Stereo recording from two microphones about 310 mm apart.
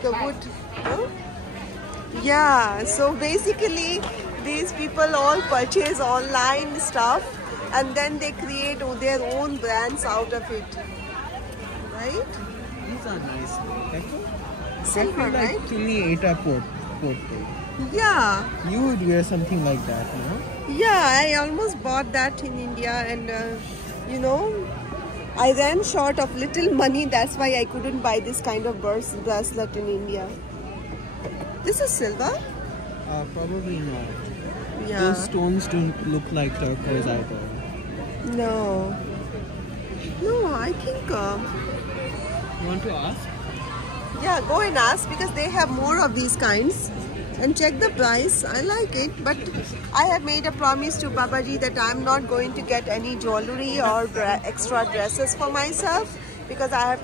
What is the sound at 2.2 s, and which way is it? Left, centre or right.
A man's voice, centre.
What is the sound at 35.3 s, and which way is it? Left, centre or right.
Speech, left.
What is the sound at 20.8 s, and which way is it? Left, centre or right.
Speech, centre.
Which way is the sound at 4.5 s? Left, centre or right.
Centre.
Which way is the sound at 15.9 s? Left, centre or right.
Left.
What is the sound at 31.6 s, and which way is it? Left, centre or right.
A woman's voice, centre.